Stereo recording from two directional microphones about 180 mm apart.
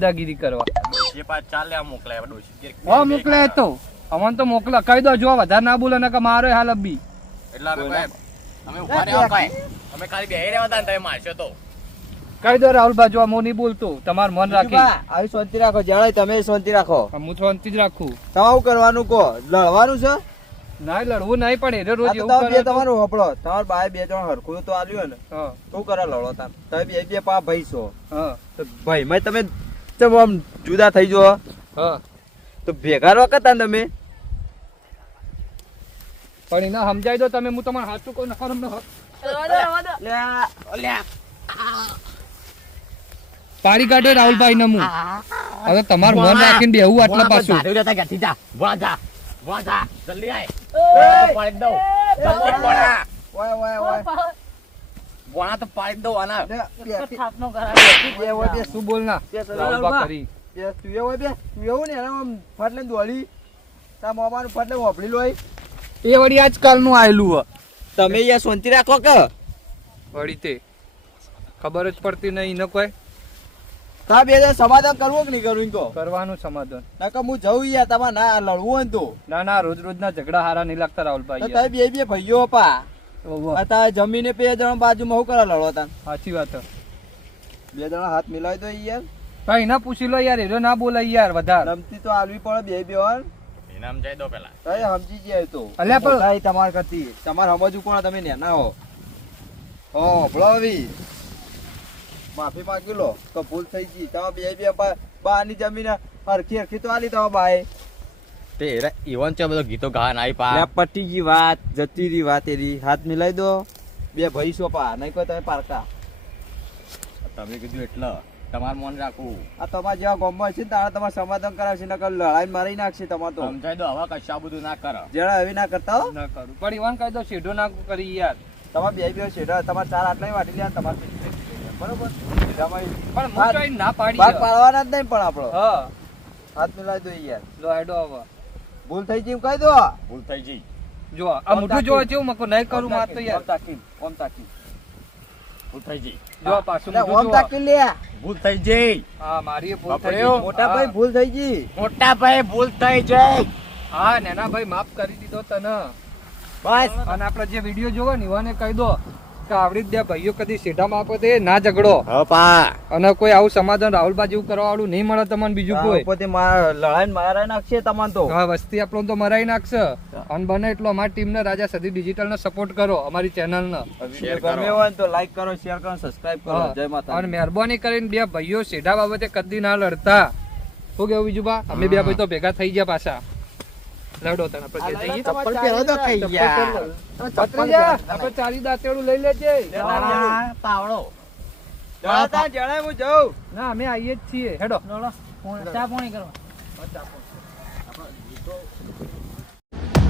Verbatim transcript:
દાગીરી કરવા જે પાછ ચાલે આ મોકલાય ડોશી હા મોકલાય તો અમન તો મોકલા કહી દો જો વધારે ના બોલે ને કે મારો હાલ અબ્બી એટલા અમે અમે ઉભા રહેવા કાય અમે ખાલી બેહી રહેવા તા તમે મારશો તો કહી દો રાહુલભા જો મો નહીં બોલતો તમાર મન રાખી આવી શાંતિ રાખો જાણે તમે શાંતિ રાખો હું શાંતિ જ રાખું તમારું કરવાનું કો લડવાનું છે ના લડવું નહીં પણ એ રોજ એવું કરે તમારું હોપળો તમાર બાય બે જણ હરખું તો આલ્યો ને હા તું કરે લડો તાર તમે બે બે પા ભાઈ છો હા તો ભાઈ મે તમે તો આમ જુદા થઈ જો હા તો ભેગા રહો કતા તમે પણ એને સમજાઈ દો તમે હું તમાર હાથ ચૂકો નખર અમને લે લે પાડી કાઢો રાહુલભાઈ ને હું હવે તમાર મન રાખીને બેહું આટલા પાછું જા ગાઠી જા બોલા જા બોલા જા જલ્દી આય પાડી દો જલ્દી બોલા ઓય ઓય ઓય બોલા તો પાડી દો આના થાપ નો કરાવે બે ઓય બે શું બોલના રાહુલભા કરી બે તું ઓય બે તું એવું ને આમ ફાટલે દોડી તા મોબાનું ફાટલે ઓપડી લોય એ વડી આજકાલ નું આયેલું તમે યા શાંતિ રાખો કે વડી તે ખબર જ પડતી નહીં ન કોઈ તા બે સમાધાન કરવું કે નહીં કરવું તો કરવાનું સમાધાન નકા હું જઉં યા તમાર ના લડવું હોય તો ના ના રોજ રોજ ના ઝઘડા હારા નહીં લાગતા રાહુલભાઈ તો બે બે ભાઈઓ પા અતા જમીને બે જણ બાજુમાં હું કરા લડો તા સાચી વાત બે જણ હાથ મિલાવી દો યાર ભાઈ ના પૂછી લો યાર એરો ના બોલાય યાર વધારે રમતી તો આલવી પડે બે બે વાર એનામ જઈ દો પેલા તઈ સમજી જાય તો અલ્યા પણ ભાઈ તમાર કરતી તમાર સમજુ કોણ તમે ને ના હો ઓ ભળવી માફી માંગી લો તો ભૂલ થઈ ગઈ તમે બે બે બાની જમીન હરખી હરખી તો આલી તો બાય તે ઈવન છે બધો ગીતો ગાન આઈ પા પટી જી વાત જતી રી વાત એરી હાથ મિલાઈ દો બે ભાઈ સો પા નહીં કોઈ તમે પારકા તમે કીધું એટલે તમાર મન રાખવું આ તમાર જેવા ગામમાં છે તારે તમાર સમાધાન કરાવશે નકર લડાઈ મારી નાખશે તમાર તો સમજાઈ દો હવે કશા બધું ના કરો જરા હવે ના કરતા હો ના કરું પણ ઈવન કહી દો શેઢો ના કરી યાર તમાર બે બે શેઢો તમાર ચાર આટલાય વાટી લ્યા તમાર બરોબર પણ મોટો ના પાડી બાર પાડવાના જ નહીં પણ આપણો હા હાથ મિલાવી દો યાર લો હેડો હવે ભૂલ થઈ ગઈ કહી દો ભૂલ થઈ ગઈ જો આ મોટું જો છે મકો નહીં કરું માર તો યાર તાકી ઓમ તાકી ભૂલ થઈ ગઈ જો પાછું ઓમ તાકી લે ભૂલ થઈ ગઈ હા મારી ભૂલ થઈ ગઈ મોટા ભાઈ ભૂલ થઈ ગઈ મોટા ભાઈ ભૂલ થઈ ગઈ હા નાના ભાઈ માફ કરી દીધો તને બસ અને આપણે જે વિડિયો જોવો ને ઈવાને કહી દો કે આવડી દે ભાઈઓ કદી સીધા આપો તે ના ઝઘડો હા પા અને કોઈ આવું સમાધાન રાહુલભા જેવું કરવા વાળું નહીં મળે તમને બીજું કોઈ પોતે લડાઈને મારાઈ નાખશે તમને તો હા વસ્તી આપણો તો મરાઈ નાખશે અને બને એટલો અમારી ટીમ ને રાજા સદી ડિજિટલ ને સપોર્ટ કરો અમારી ચેનલ ને શેર ગમે હોય તો લાઈક કરો શેર કરો સબસ્ક્રાઇબ કરો જય માતા અને મહેરબાની કરીને બે ભાઈઓ સીધા બાબતે કદી ના લડતા શું કેવું બીજું બા અમે બે ભાઈ તો ભેગા થઈ ગયા પાછા લડો તને આપણે જઈએ ચપ્પલ પહેરો તો ખાઈ ગયા છત્રી જા આપણે ચારી દાંતેડું લઈ લેજે પાવડો જળતા જળાય હું જાઉં ના અમે આવીએ જ છીએ હેડો ચા પાણી કરવા ચા પાણી આપણે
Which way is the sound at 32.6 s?
5° left (ahead or behind).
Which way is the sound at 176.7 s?
10° left (ahead or behind).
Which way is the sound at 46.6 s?
55° left (ahead or behind).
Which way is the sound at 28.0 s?
10° right (ahead or behind).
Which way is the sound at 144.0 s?
15° left (ahead or behind).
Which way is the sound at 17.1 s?
40° right (ahead or behind).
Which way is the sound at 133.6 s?
10° right (ahead or behind).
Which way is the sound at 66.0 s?
30° right (ahead or behind).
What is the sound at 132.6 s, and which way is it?
Speech, 20° left (ahead or behind).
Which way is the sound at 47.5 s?
15° left (ahead or behind).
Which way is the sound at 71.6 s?
Centre (ahead or behind).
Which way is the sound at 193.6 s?
15° left (ahead or behind).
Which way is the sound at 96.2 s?
35° left (ahead or behind).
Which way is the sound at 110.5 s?
20° left (ahead or behind).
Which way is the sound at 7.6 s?
20° left (ahead or behind).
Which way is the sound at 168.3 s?
Centre (ahead or behind).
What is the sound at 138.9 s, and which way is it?
A man's voice, 20° left (ahead or behind).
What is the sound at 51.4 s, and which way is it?
Speech, 5° right (ahead or behind).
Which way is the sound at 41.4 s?
20° right (ahead or behind).